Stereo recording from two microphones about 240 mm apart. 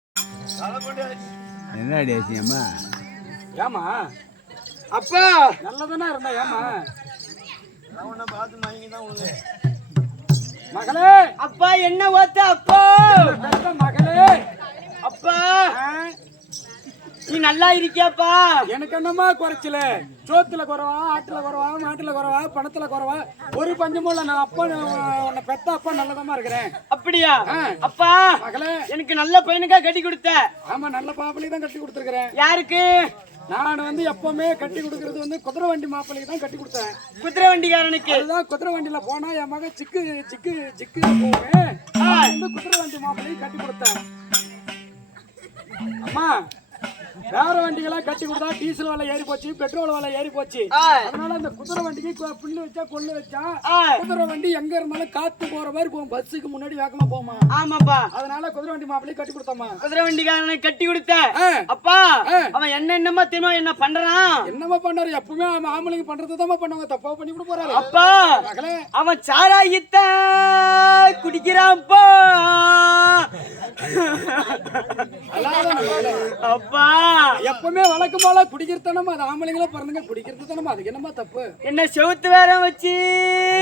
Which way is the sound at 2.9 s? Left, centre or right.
Right.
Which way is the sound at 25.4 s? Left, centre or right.
Centre.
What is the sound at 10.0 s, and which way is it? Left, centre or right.
Rowboat, centre.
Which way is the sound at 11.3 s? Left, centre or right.
Centre.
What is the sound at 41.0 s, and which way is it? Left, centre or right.
Speech, centre.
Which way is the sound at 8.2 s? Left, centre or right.
Centre.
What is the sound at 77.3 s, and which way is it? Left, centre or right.
Speech, centre.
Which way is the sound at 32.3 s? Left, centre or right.
Centre.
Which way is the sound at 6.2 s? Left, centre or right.
Right.